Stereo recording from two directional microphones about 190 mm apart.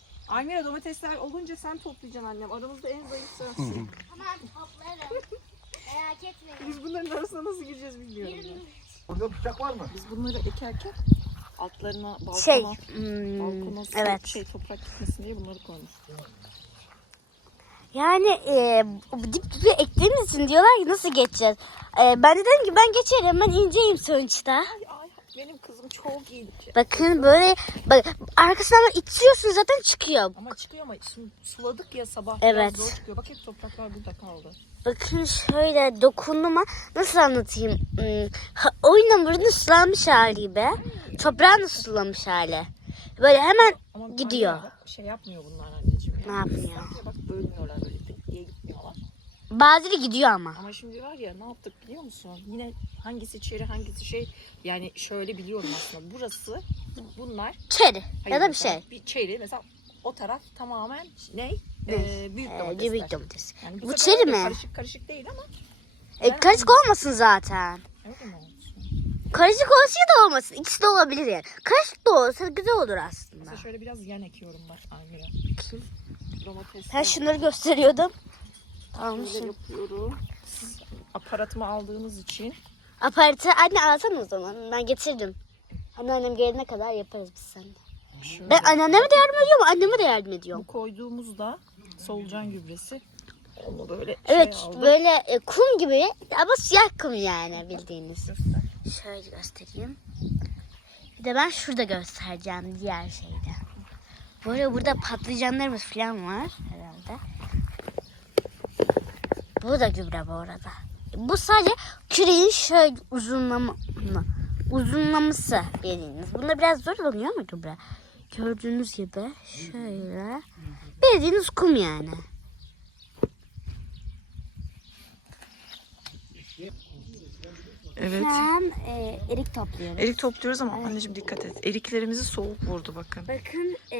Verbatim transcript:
Almira domatesler olunca sen toplayacaksın annem. Aramızda en zayıf sensin. Tamam toplarım. Merak etmeyin. Biz bunların arasına nasıl gireceğiz bilmiyorum. Burada bıçak var mı? Biz bunları ekerken altlarına balkona, şey, hmm, balkona evet. şey, toprak gitmesin diye bunları koymuş. Yani e, dip dibe ektiğimiz için diyorlar ki nasıl geçeceğiz? E, ben de dedim ki ben geçerim, ben inceyim sonuçta. Ay, ay, benim kızım çok iyi. Bakın böyle bak, arkasından itiyorsun zaten çıkıyor. Ama çıkıyor ama şimdi suladık ya sabah evet. Biraz zor çıkıyor. Bak hep topraklar burada kaldı. Bakın şöyle dokundum, nasıl anlatayım? Ha, oyun hamurunun sulanmış hali gibi. Toprağın sulamış hali. Böyle hemen ama gidiyor. Şey yapmıyor bunlar anneciğim. Ne yapmıyor? Bak bölmüyorlar böyle diye gitmiyorlar. Bazıları gidiyor ama. Ama şimdi var ya ne yaptık biliyor musun? Yine hangisi çeri hangisi şey, yani şöyle biliyorum aslında. Burası bunlar. Çeri hayır, ya da bir şey. Bir çeri mesela o taraf tamamen ne? Ee, büyük domatesler. Ee, büyük domates. Yani bu bu çeri mi? Karışık karışık değil ama. E, karışık hani... olmasın zaten. Öyle mi olsun? Karışık olsun ya da olmasın. İkisi de olabilir yani. Karışık da olsa güzel olur aslında. Mesela şöyle biraz yan ekiyorum bak Almira. Domates. Ben şunları gösteriyordum. Tamam. Yapıyorum. Siz aparatımı aldığınız için. Aparatı anne alsana o zaman. Ben getirdim. Anneannem gelene kadar yaparız biz seninle. Şöyle. Ben anneanneme de yardım ediyorum, anneme de yardım ediyorum. Bu koyduğumuzda solucan gübresi. Onu böyle evet, şey aldım. Böyle e, kum gibi ama siyah kum yani bildiğiniz. Göster. Şöyle göstereyim. Bir de ben şurada göstereceğim diğer şeyde. Böyle burada patlıcanlarımız falan var herhalde. Bu da gübre bu arada. Bu sadece küreğin şöyle uzunlama, uzunlaması bildiğiniz. Bunda biraz zor oluyor mu gübre? Gördüğünüz gibi şöyle bildiğiniz kum yani. Evet. Şu an e, erik topluyoruz. Erik topluyoruz ama evet. Anneciğim dikkat et. Eriklerimizi soğuk vurdu bakın. Bakın. E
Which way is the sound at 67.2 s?
10° left (ahead or behind).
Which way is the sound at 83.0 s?
20° left (ahead or behind).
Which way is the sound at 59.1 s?
40° left (ahead or behind).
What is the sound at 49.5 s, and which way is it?
A woman's voice, 25° left (ahead or behind).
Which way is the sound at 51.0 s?
35° left (ahead or behind).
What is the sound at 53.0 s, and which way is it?
A woman's voice, 35° left (ahead or behind).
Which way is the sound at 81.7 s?
30° left (ahead or behind).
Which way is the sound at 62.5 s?
15° left (ahead or behind).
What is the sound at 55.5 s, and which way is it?
A woman's voice, 30° left (ahead or behind).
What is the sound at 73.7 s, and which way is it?
A woman's voice, 40° left (ahead or behind).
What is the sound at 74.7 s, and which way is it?
A woman's voice, 35° left (ahead or behind).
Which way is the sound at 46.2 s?
10° left (ahead or behind).